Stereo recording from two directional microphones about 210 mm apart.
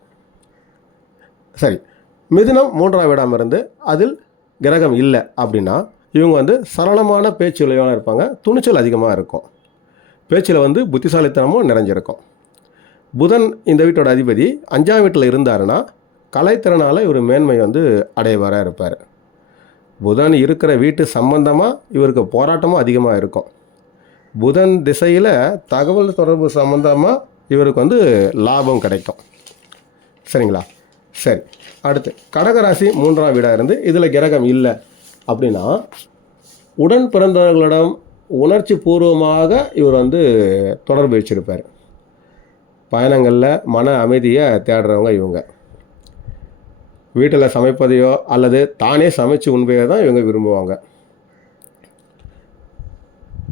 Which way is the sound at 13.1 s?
50° left (ahead or behind).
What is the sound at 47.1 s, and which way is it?
Speech, 40° left (ahead or behind).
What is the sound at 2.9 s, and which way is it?
Speech, 40° left (ahead or behind).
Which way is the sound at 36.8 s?
35° left (ahead or behind).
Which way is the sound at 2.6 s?
20° left (ahead or behind).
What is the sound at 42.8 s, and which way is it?
Speech, 45° left (ahead or behind).